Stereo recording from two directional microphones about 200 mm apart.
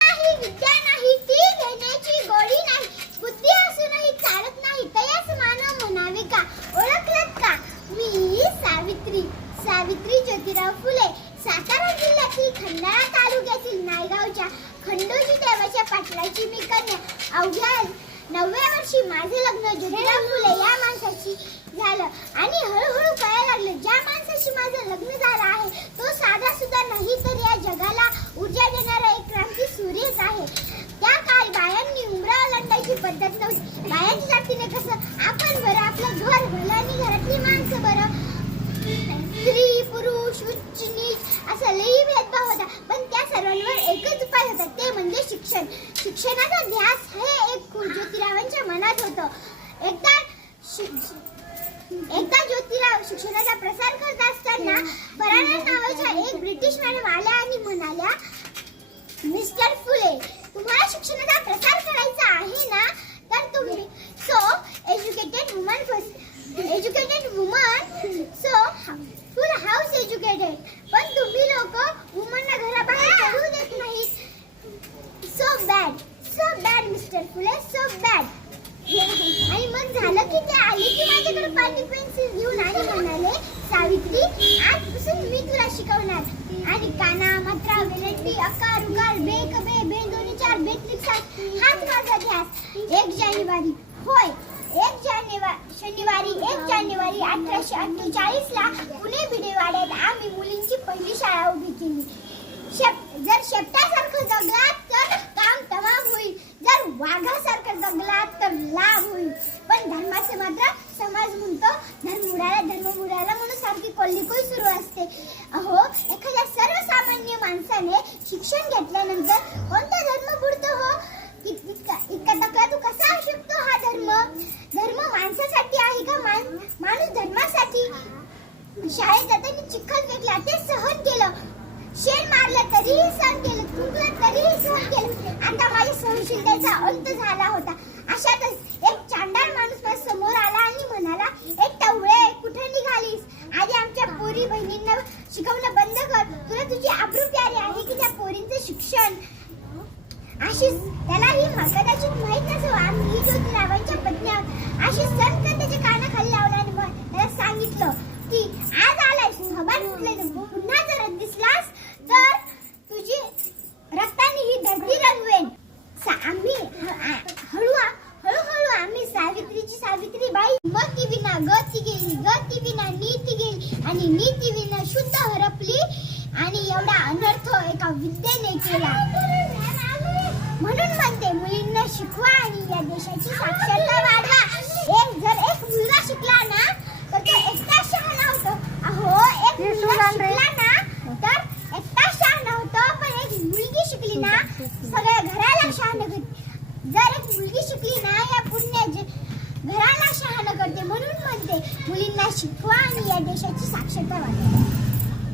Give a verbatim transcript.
नाही, विद्या नाही, ती घेण्याची गोडी नाही, बुद्धी असूनही चालत नाही, तयास मानव म्हणावे का? ओळखलत का? मी सावित्री सावित्री ज्योतिराव फुले, सातारा जिल्ह्यातील खंडाळा तालुक्यातील नायगावच्या खंडोजी देवाच्या पाटलाची मी कन्या. अवघ्या नवव्या वर्षी माझे लग्न ज्योतिराव फुले या माणसाशी झालं आणि हळूहळू कळायला लागलं, ज्या माणसाशी माझं लग्न झालं आहे तो साधा सुद्धा नाही तर या जगाला ऊर्जा देणारा एक क्रांती सूर्यच आहे. त्या काळी बायांनी उमरा ओलांडायची पद्धत नव्हती. बायांच्या जातीने कसं आपण बरं आपलं घर भलं आणि घरातली माणसं बरं, स्त्री पुरुष उच्च नीच असा लई भेदभाव होता. पण त्या सर्वांवर एकच उपाय होता, ते म्हणजे शिक्षण. शिक्षणाचा ध्यास हे एक ज्योतिरावांच्या मनात होतं. एकदा एकदा ज्योतिराव शिक्षणाचा प्रसार करत असताना पराणा नावाच्या एक ब्रिटिश मॅडम आल्या आणि म्हणाल्या, मिस्टर फुले, तुम्हाला शिक्षणाचा प्रसार करायचा आहे ना, तर तुम्ही so educated woman first educated woman so full house educated, पण तुम्ही लोक वुमनला घराबाहेर पडू देत नाहीत. So bad so bad mister फुले, सो बॅड. आणि मग झालं की ते आले की माझ्याकडे पाटी पेन्सिल घेऊन आणि म्हणाले, सावित्री, आजपासून मी तुला शिकवणार. आणि काना मात्रा वेलंटी अकार उकार बेक बे बे दोन्ही चार बेत्रिक सात हाच माझा ध्यास. एक जानेवारी होय एक जानेवारी शनिवारी एक जानेवारी अठराशे अठ्ठेचाळीस ला पुणे भिडेवाड्यात आम्ही मुलींची पहिली शाळा उभी केली. जर शेपटासारखं जगलात तर काम तमाम होईल, जर वाघासारखं जगलात तर लाभ होईल. पण धर्माचे मात्र समाज म्हणतो धर्म उडाला धर्म उडाला म्हणून सारखी कोल्लीकोई सुरू असते. अहो, एखाद्या सर्वसामान्य माणसाने शिक्षण घेतल्यानंतर कोणता धर्म बुडतो हो? इतका इतका टकला तू कसा असू शकतो? हा धर्म धर्म माणसासाठी आहे का? माणूस धर्मासाठी? शाळेत जाताना चिखल फेकला ते सहन केलं, शेण मारलं तरीही सहन केलं, थुंकलं तरीही सहन केलं. आता माझ्या सहनशीलतेचा अंत झाला होता. अशातच एक चांडाळ माणूस माझ्या समोर आला आणि म्हणाला, एक टवळे, कुठे निघालीस? आधी आमच्या पोरी बहिणींना शिकवणं बंद कर. तुला तुझी आबरू प्यारी आहे की त्या पोरींचं शिक्षण? अशीच त्यालाही कदाचित माहित नसावं आम्ही ज्योतिरावांच्या पत्नी आहोत. अशी सनकन त्याच्या कानाखाली लावला आणि त्याला सांगितलं की आज आलायस, हबार फुटले, पुन्हा जर दिसलास तर तुझी रक्ताने ही धरती रंगवेन. आम्ही हळू हळूहळू आम्ही सावित्रीची सावित्रीबाई. मती विना गती गेली, गती विना नीती गेली आणि नीती विना शुद्ध हरपली. आणि एवढा अनर्थ एका विद्येने केला. म्हणून म्हणते, मुलींना शिकवा आणि या देशाची साक्षरता वाढवा. एक जर एक मुलगा शिकला ना तर तो एकटा शहाणा होतो. अहो, एक मुलगा शिकला ना तर एकटा शहाणा होतो, पण एक मुलगी शिकली ना सगळ्या घराला शहाणा करते. जर एक मुलगी शिकली ना या पूर्ण घराला शहाणा करते. म्हणून म्हणते, मुलींना शिकवा आणि या देशाची साक्षरता वाढवा.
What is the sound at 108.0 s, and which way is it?
A child's voice, 15° left (ahead or behind).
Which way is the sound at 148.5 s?
10° left (ahead or behind).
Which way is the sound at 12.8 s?
15° left (ahead or behind).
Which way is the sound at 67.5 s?
15° left (ahead or behind).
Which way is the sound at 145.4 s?
10° left (ahead or behind).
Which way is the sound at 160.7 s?
10° left (ahead or behind).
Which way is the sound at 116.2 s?
15° left (ahead or behind).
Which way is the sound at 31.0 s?
15° left (ahead or behind).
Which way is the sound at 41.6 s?
20° left (ahead or behind).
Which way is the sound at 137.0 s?
10° left (ahead or behind).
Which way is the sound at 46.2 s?
20° left (ahead or behind).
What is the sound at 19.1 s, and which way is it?
Children playing, 20° left (ahead or behind).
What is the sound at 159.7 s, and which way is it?
Children playing, 10° left (ahead or behind).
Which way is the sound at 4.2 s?
20° left (ahead or behind).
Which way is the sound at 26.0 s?
20° left (ahead or behind).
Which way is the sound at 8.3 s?
20° left (ahead or behind).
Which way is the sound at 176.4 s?
20° left (ahead or behind).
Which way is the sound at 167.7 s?
10° left (ahead or behind).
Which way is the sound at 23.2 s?
20° left (ahead or behind).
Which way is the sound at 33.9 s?
15° left (ahead or behind).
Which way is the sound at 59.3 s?
20° left (ahead or behind).